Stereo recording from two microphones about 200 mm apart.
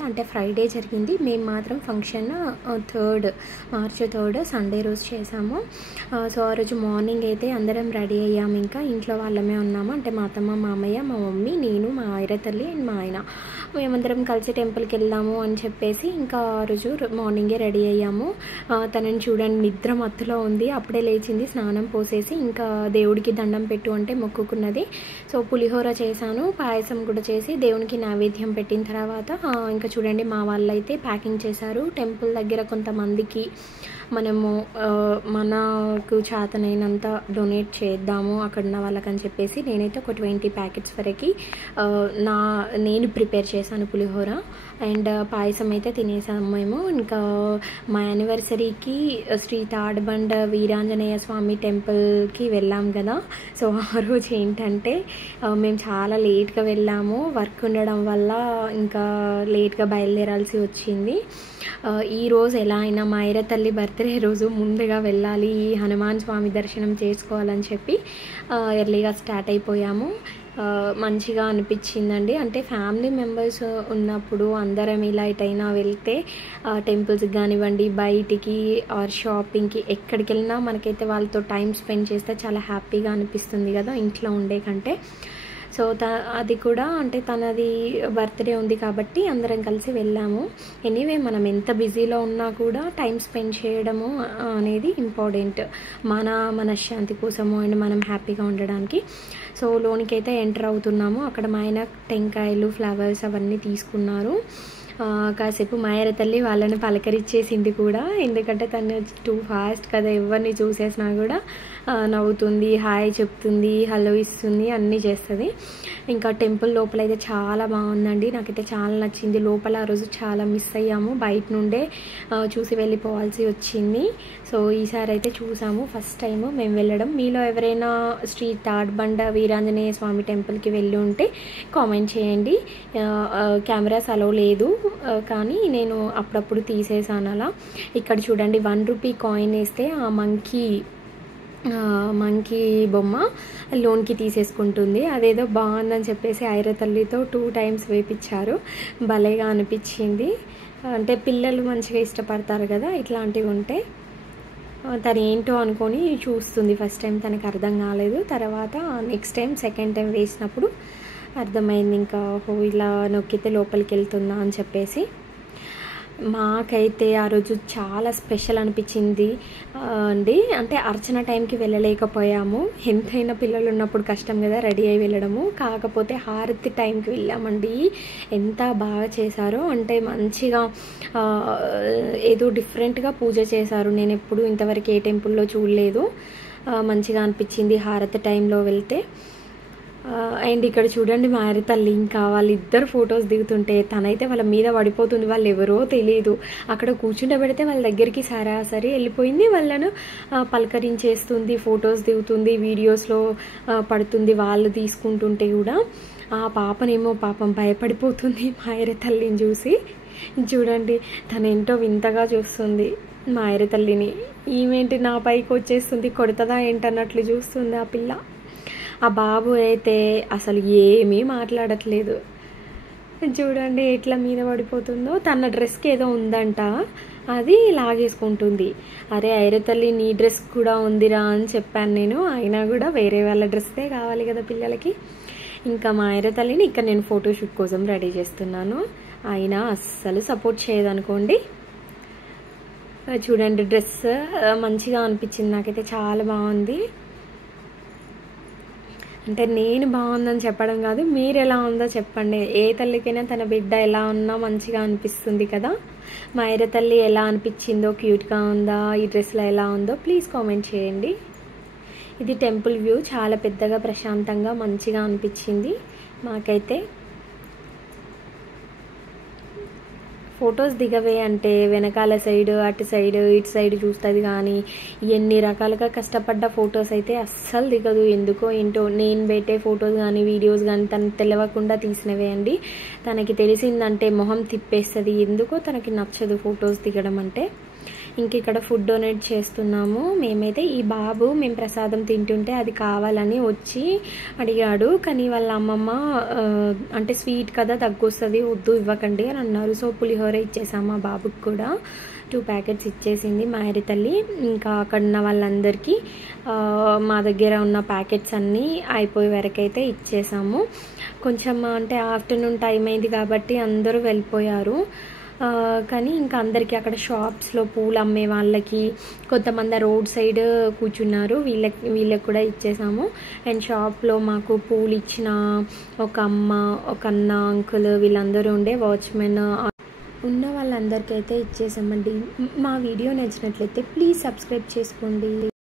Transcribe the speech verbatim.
అంటే ఫ్రైడే జరిగింది. మేము మాత్రం function third March third Sunday రోజు చేసాము. సో ఆ రోజు మార్నింగ్ అయితే అందరం రెడీ అయ్యాము. ఇంకా ఇంట్లో వాళ్ళమే ఉన్నాము, అంటే మా అత్తమ్మ, మామయ్య, మా మమ్మీ, నేను, మా ఐర తల్లి అండ్ మా ఆయన, మేమందరం కలిసి టెంపుల్కి వెళ్దాము అని చెప్పేసి ఇంకా ఆ రోజు మార్నింగే రెడీ అయ్యాము. తనని చూడండి నిద్ర మత్తులో ఉంది, అప్పుడే లేచింది, స్నానం పోసేసి ఇంకా దేవుడికి దండం పెట్టు అంటే మొక్కుకున్నది. సో పులిహోర చేశాను, పాయసం కూడా చేసి దేవునికి నైవేద్యం పెట్టిన తర్వాత ఇంకా చూడండి మా వాళ్ళు అయితే ప్యాకింగ్ చేశారు. టెంపుల్ దగ్గర కొంతమందికి మనము మనకు చేతనైనంత డొనేట్ చేద్దాము అక్కడ ఉన్న వాళ్ళకని చెప్పేసి నేనైతే ఒక ట్వంటీ ప్యాకెట్స్ వరకు నా నేను ప్రిపేర్ చేశాను పులిహోర అండ్ పాయసం అయితే తినేసాము మేము. ఇంకా మా యానివర్సరీకి శ్రీ తాడబండ వీరాంజనేయ స్వామి టెంపుల్కి వెళ్ళాం కదా. సో ఆ రోజు ఏంటంటే మేము చాలా లేట్గా వెళ్ళాము, వర్క్ ఉండడం వల్ల ఇంకా లేట్గా బయలుదేరాల్సి వచ్చింది. ఈరోజు ఎలా అయినా మా ఐర తల్లి బర్త్డే రోజు ముందుగా వెళ్ళాలి, ఈ హనుమాన్ స్వామి దర్శనం చేసుకోవాలని చెప్పి ఎర్లీగా స్టార్ట్ అయిపోయాము. మంచిగా అనిపించిందండి. అంటే ఫ్యామిలీ మెంబర్స్ ఉన్నప్పుడు అందరం ఇలా ఎటైనా వెళ్తే టెంపుల్స్కి కానివ్వండి, బయటికి ఆర్ షాపింగ్కి ఎక్కడికి వెళ్ళినా మనకైతే వాళ్ళతో టైం స్పెండ్ చేస్తే చాలా హ్యాపీగా అనిపిస్తుంది కదా ఇంట్లో ఉండే కంటే. సో త అది కూడా అంటే తనది బర్త్డే ఉంది కాబట్టి అందరం కలిసి వెళ్ళాము. ఎనీవే మనం ఎంత బిజీలో ఉన్నా కూడా టైం స్పెండ్ చేయడము అనేది ఇంపార్టెంట్ మన మనశ్శాంతి కోసము అండ్ మనం హ్యాపీగా ఉండడానికి. సో లోనికి అయితే ఎంటర్ అవుతున్నాము. అక్కడ మా ఆయన టెంకాయలు, ఫ్లవర్స్ అవన్నీ తీసుకున్నారు. కాసేపు మా ఐర తల్లి వాళ్ళని పలకరించేసింది కూడా, ఎందుకంటే తను టూ ఫాస్ట్ కదా, ఎవరిని చూసేసినా కూడా నవ్వుతుంది, హాయ్ చెప్తుంది, హలో ఇస్తుంది, అన్నీ చేస్తుంది. ఇంకా టెంపుల్ లోపల అయితే చాలా బాగుందండి, నాకైతే చాలా నచ్చింది. లోపల ఆ రోజు చాలా మిస్ అయ్యాము, బయట నుండే చూసి వెళ్ళిపోవాల్సి వచ్చింది. సో ఈసారి అయితే చూసాము, ఫస్ట్ టైము మేము వెళ్ళడం. మీలో ఎవరైనా శ్రీ తాడబండ వీరాంజనేయ స్వామి టెంపుల్కి వెళ్ళి ఉంటే కామెంట్ చేయండి. కెమెరాస్ అలో లేదు కానీ నేను అప్పుడప్పుడు తీసేసాను అలా. ఇక్కడ చూడండి వన్ రూపీ కాయిన్ వేస్తే ఆ మంకీ మంకీ బొమ్మ లోన్కి తీసేసుకుంటుంది. అదేదో బాగుందని చెప్పేసి ఐర తల్లితో టూ టైమ్స్ వేపించారు, భలేగా అనిపించింది. అంటే పిల్లలు మంచిగా ఇష్టపడతారు కదా ఇట్లాంటివి ఉంటే. తను ఏంటో అనుకొని చూస్తుంది, ఫస్ట్ టైం తనకు అర్థం కాలేదు, తర్వాత నెక్స్ట్ టైం సెకండ్ టైం వేసినప్పుడు అర్థమైంది ఇంకా ఇలా నొక్కితే లోపలికి వెళ్తుందా అని చెప్పేసి. మాకైతే ఆ రోజు చాలా స్పెషల్ అనిపించింది. అండి అంటే అర్చన టైంకి వెళ్ళలేకపోయాము. ఎంతైనా పిల్లలు ఉన్నప్పుడు కష్టం కదా రెడీ అయి వెళ్ళడము. కాకపోతే హారతి టైంకి వెళ్ళామండి. ఎంత బాగా చేశారో అంటే మంచిగా ఏదో డిఫరెంట్గా పూజ చేశారు. నేను ఎప్పుడు ఇంతవరకు ఏ టెంపుల్లో చూడలేదు. మంచిగా అనిపించింది హారతి టైంలో వెళ్తే. అండ్ ఇక్కడ చూడండి మారి తల్లి ఇంకా వాళ్ళిద్దరు ఫొటోస్ దిగుతుంటే తనైతే వాళ్ళ మీద పడిపోతుంది. వాళ్ళు ఎవరో తెలియదు. అక్కడ కూర్చుంటే పెడితే వాళ్ళ దగ్గరికి సరాసరి వెళ్ళిపోయింది. వాళ్ళను పలకరించేస్తుంది, ఫొటోస్ దిగుతుంది, వీడియోస్లో పడుతుంది. వాళ్ళు తీసుకుంటుంటే కూడా ఆ పాపనేమో పాపం భయపడిపోతుంది మాయర తల్లిని చూసి. చూడండి తనేంటో వింతగా చూస్తుంది మాయర తల్లిని. ఈమెంటి నా పైకి వచ్చేస్తుంది, కొడతదా ఏంటన్నట్లు చూస్తుంది ఆ పిల్ల. ఆ బాబు అయితే అసలు ఏమీ మాట్లాడట్లేదు. చూడండి ఎట్లా మీద పడిపోతుందో. తన డ్రెస్కి ఏదో ఉందంట, అది లాగేసుకుంటుంది. అరే ఐరతల్లి నీ డ్రెస్ కూడా ఉందిరా అని చెప్పాను నేను. అయినా కూడా వేరే వాళ్ళ డ్రెస్సే కావాలి కదా పిల్లలకి. ఇంకా మా ఐరతల్లిని ఇక్కడ నేను ఫోటోషూట్ కోసం రెడీ చేస్తున్నాను. అయినా అస్సలు సపోర్ట్ చేయదనుకోండి. చూడండి డ్రెస్ మంచిగా అనిపించింది నాకైతే, చాలా బాగుంది. అంటే నేను బాగుందని చెప్పడం కాదు, మీరు ఎలా ఉందో చెప్పండి. ఏ తల్లికైనా తన బిడ్డ ఎలా ఉన్నా మంచిగా అనిపిస్తుంది కదా. మా ఐర తల్లి ఎలా అనిపించిందో, క్యూట్గా ఉందా, ఈ డ్రెస్లో ఎలా ఉందో ప్లీజ్ కామెంట్ చేయండి. ఇది టెంపుల్ వ్యూ, చాలా పెద్దగా ప్రశాంతంగా మంచిగా అనిపించింది మాకైతే. ఫొటోస్ దిగవే అంటే వెనకాల సైడ్, అటు సైడ్, ఇటు సైడ్ చూస్తుంది. కానీ ఎన్ని రకాలుగా కష్టపడ్డ ఫొటోస్ అయితే అస్సలు దిగదు. ఎందుకో ఏంటో నేను పెట్టే ఫొటోస్ కానీ వీడియోస్ కానీ తను తెలియకుండా తీసినవే అండి. తనకి తెలిసిందంటే మొహం తిప్పేస్తుంది. ఎందుకో తనకి నచ్చదు ఫొటోస్ దిగడం అంటే. ఇంక ఇక్కడ ఫుడ్ డొనేట్ చేస్తున్నాము మేమైతే. ఈ బాబు మేము ప్రసాదం తింటుంటే అది కావాలని వచ్చి అడిగాడు. కానీ వాళ్ళ అమ్మమ్మ అంటే స్వీట్ కదా దగ్గు వస్తుంది, వద్దు ఇవ్వకండి అని అన్నారు. సో పులిహోర ఇచ్చేసాము ఆ బాబుకి కూడా. టూ ప్యాకెట్స్ ఇచ్చేసింది మా ఐర తల్లి. ఇంకా అక్కడ ఉన్న వాళ్ళందరికీ మా దగ్గర ఉన్న ప్యాకెట్స్ అన్నీ అయిపోయే వరకు అయితే ఇచ్చేసాము. కొంచెం అంటే ఆఫ్టర్నూన్ టైం అయింది కాబట్టి అందరూ వెళ్ళిపోయారు. కానీ ఇంకా అందరికీ అక్కడ షాప్స్లో పూలు అమ్మే వాళ్ళకి, కొంతమంది రోడ్ సైడ్ కూర్చున్నారు, వీళ్ళకి వీళ్ళకి కూడా ఇచ్చేసాము. అండ్ షాప్లో మాకు పూలు ఇచ్చిన ఒక అమ్మ, ఒక అన్న, అంకుల్ వీళ్ళందరూ ఉండే వాచ్మెన్ ఉన్న వాళ్ళందరికీ అయితే ఇచ్చేసామండి. మా వీడియో నచ్చినట్లయితే ప్లీజ్ సబ్స్క్రైబ్ చేసుకోండి.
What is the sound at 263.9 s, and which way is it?
Speech, 10° right (ahead or behind).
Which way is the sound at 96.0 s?
10° right (ahead or behind).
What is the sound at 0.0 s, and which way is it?
A woman's voice, 15° right (ahead or behind).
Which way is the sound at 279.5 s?
10° right (ahead or behind).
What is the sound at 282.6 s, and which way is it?
Speech, 10° right (ahead or behind).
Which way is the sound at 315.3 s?
10° right (ahead or behind).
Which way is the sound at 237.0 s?
10° right (ahead or behind).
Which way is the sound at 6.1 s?
10° right (ahead or behind).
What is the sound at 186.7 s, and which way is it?
A woman's voice, 10° right (ahead or behind).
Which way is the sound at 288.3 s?
10° right (ahead or behind).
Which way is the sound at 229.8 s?
35° right (ahead or behind).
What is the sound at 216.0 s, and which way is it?
A woman's voice, 10° right (ahead or behind).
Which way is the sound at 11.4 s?
10° right (ahead or behind).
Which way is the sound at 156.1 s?
10° right (ahead or behind).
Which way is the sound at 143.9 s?
10° right (ahead or behind).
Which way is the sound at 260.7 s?
35° right (ahead or behind).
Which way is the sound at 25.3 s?
5° right (ahead or behind).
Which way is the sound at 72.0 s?
5° right (ahead or behind).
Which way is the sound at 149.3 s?
10° right (ahead or behind).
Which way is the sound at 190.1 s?
5° right (ahead or behind).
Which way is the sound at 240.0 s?
10° right (ahead or behind).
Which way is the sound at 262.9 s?
10° right (ahead or behind).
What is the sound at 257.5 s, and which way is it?
A woman's voice, 10° right (ahead or behind).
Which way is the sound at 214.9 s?
10° right (ahead or behind).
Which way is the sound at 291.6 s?
10° right (ahead or behind).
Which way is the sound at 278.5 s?
35° right (ahead or behind).